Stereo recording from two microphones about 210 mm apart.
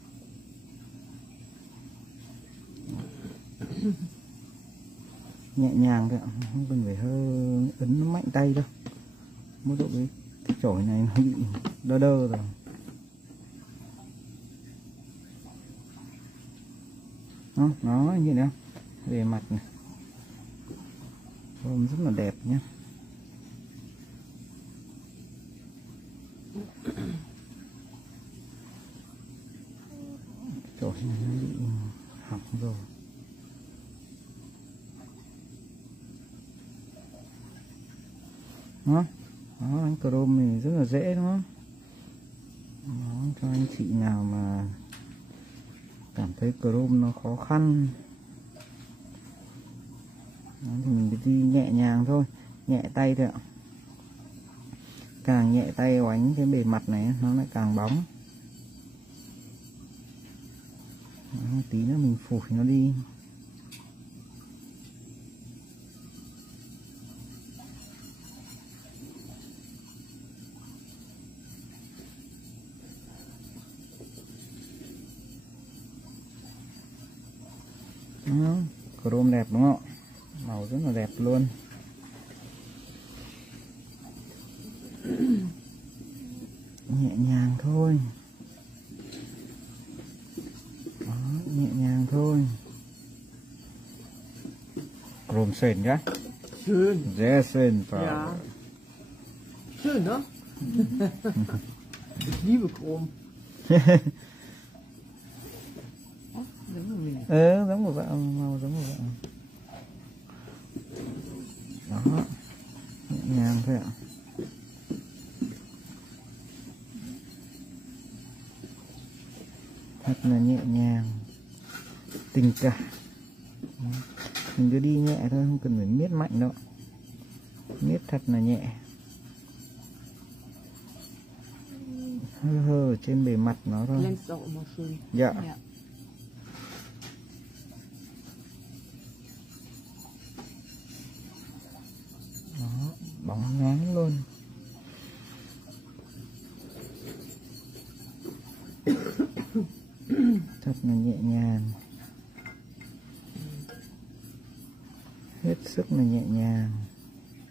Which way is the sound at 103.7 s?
15° right (ahead or behind).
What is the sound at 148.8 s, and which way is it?
Cough, 15° left (ahead or behind).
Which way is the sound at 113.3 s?
15° right (ahead or behind).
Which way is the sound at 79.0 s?
15° right (ahead or behind).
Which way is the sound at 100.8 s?
Centre (ahead or behind).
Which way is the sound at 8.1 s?
15° right (ahead or behind).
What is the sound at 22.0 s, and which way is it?
Speech, 15° right (ahead or behind).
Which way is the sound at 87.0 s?
15° right (ahead or behind).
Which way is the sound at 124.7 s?
15° right (ahead or behind).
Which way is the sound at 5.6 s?
15° right (ahead or behind).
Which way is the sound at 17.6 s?
15° right (ahead or behind).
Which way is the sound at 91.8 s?
15° right (ahead or behind).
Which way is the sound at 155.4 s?
15° right (ahead or behind).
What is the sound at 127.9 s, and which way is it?
Speech, 5° right (ahead or behind).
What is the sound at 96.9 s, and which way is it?
Speech, 10° right (ahead or behind).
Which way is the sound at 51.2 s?
15° right (ahead or behind).